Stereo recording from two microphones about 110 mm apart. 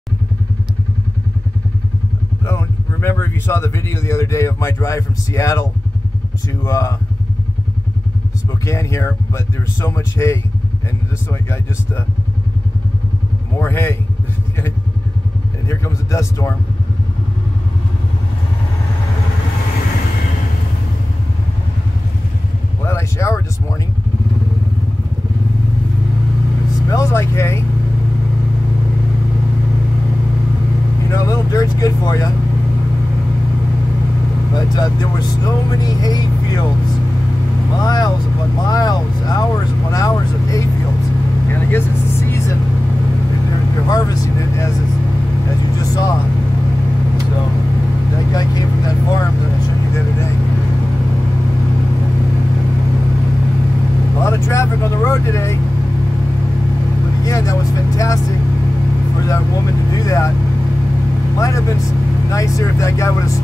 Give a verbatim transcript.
I don't remember if you saw the video the other day of my drive from Seattle to uh, Spokane here, but there's so much hay, and this way I just uh, more hay, and here comes a dust storm. Glad I showered this morning. It smells like hay. You know, a little dirt's good for you. But uh, there were so many hay fields, miles upon miles, hours upon hours of hay fields. And I guess it's the season. They're, they're harvesting it as it's, as you just saw. So that guy came from that farm that I showed you the other day. A lot of traffic on the road today, but again, that was fantastic for that woman to do that. Might have been nicer if that guy would have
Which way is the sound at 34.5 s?
35° left (ahead or behind).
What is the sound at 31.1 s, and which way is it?
Vehicle, 30° left (ahead or behind).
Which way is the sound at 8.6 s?
25° left (ahead or behind).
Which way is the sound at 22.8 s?
25° left (ahead or behind).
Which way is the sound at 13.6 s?
20° left (ahead or behind).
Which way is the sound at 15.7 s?
25° left (ahead or behind).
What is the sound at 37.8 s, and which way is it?
Vehicle, 35° left (ahead or behind).